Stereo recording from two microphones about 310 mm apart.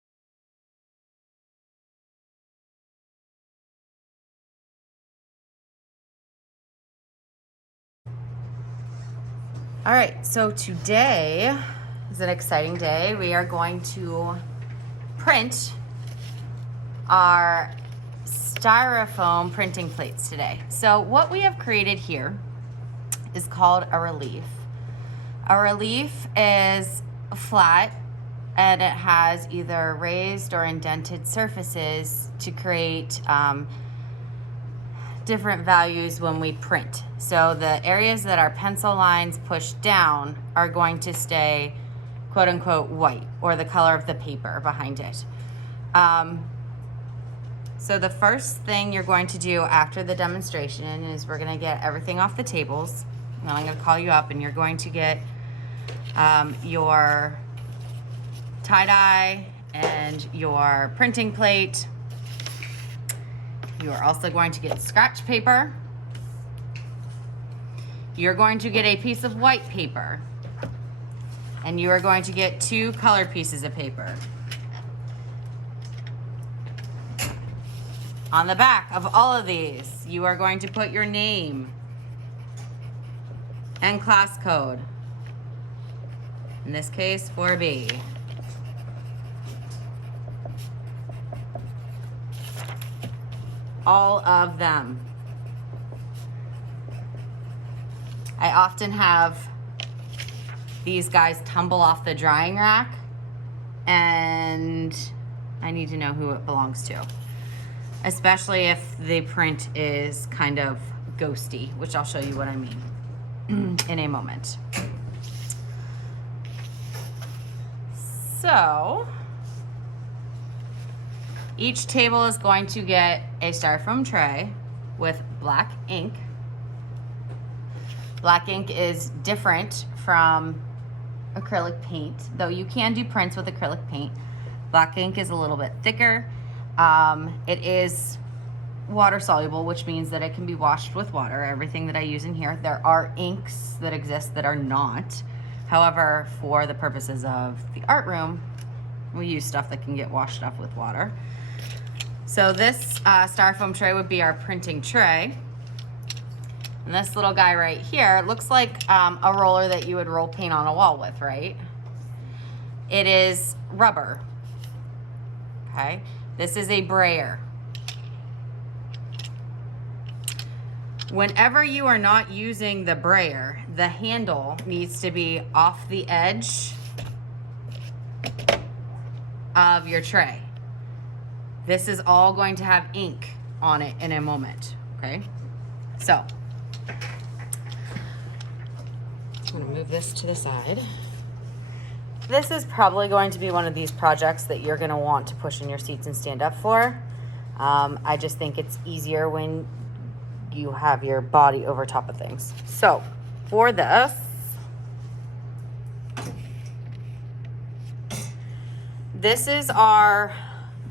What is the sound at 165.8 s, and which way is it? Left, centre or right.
A woman's voice, centre.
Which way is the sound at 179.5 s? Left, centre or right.
Right.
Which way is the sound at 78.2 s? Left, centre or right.
Centre.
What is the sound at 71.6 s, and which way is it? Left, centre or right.
A woman's voice, centre.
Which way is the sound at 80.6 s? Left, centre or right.
Right.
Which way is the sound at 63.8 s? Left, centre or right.
Right.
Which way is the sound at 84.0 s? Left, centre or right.
Centre.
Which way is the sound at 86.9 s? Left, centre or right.
Centre.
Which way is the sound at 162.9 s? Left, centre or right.
Centre.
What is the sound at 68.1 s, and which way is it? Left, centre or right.
Speech, right.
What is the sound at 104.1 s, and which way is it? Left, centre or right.
Speech, right.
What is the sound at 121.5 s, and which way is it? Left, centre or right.
Speech, centre.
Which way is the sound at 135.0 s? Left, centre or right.
Right.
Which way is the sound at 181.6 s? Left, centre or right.
Centre.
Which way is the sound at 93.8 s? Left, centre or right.
Centre.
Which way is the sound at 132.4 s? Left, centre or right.
Centre.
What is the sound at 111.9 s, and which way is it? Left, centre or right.
Music, centre.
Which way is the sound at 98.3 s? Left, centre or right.
Centre.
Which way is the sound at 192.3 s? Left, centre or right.
Centre.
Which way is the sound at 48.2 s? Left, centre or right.
Right.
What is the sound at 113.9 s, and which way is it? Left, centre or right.
Music, centre.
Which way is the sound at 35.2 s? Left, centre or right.
Centre.